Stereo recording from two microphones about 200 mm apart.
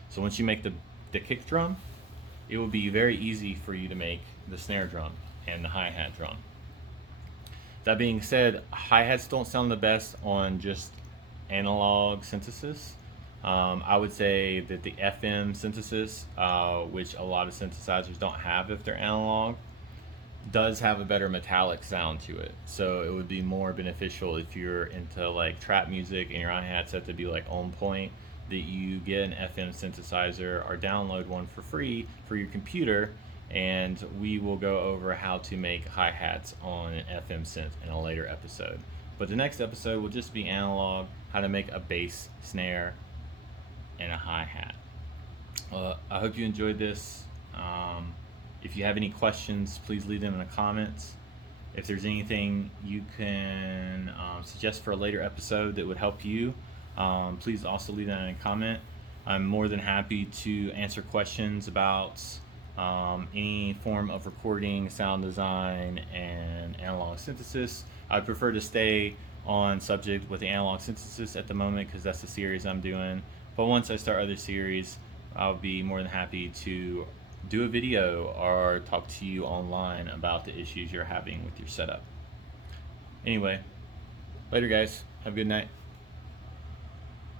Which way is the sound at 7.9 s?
45° right (ahead or behind).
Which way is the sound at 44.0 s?
40° right (ahead or behind).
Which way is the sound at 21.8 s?
40° right (ahead or behind).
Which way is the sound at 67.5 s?
45° right (ahead or behind).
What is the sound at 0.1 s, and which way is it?
Speech, 50° right (ahead or behind).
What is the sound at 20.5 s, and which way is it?
Speech, 50° right (ahead or behind).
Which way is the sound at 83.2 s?
45° right (ahead or behind).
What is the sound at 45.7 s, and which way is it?
Speech, 40° right (ahead or behind).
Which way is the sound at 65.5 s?
40° right (ahead or behind).